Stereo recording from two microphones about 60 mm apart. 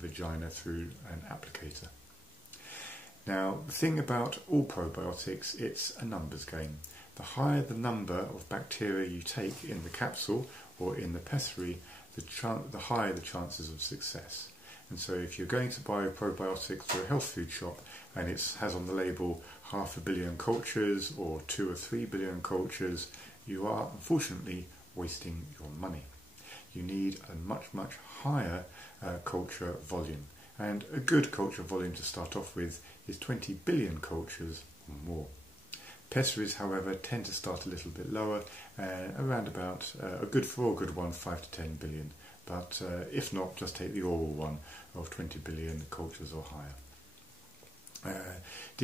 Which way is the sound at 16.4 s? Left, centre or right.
Left.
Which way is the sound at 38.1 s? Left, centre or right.
Left.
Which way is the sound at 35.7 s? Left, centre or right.
Left.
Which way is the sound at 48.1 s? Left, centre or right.
Left.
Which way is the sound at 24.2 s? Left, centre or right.
Left.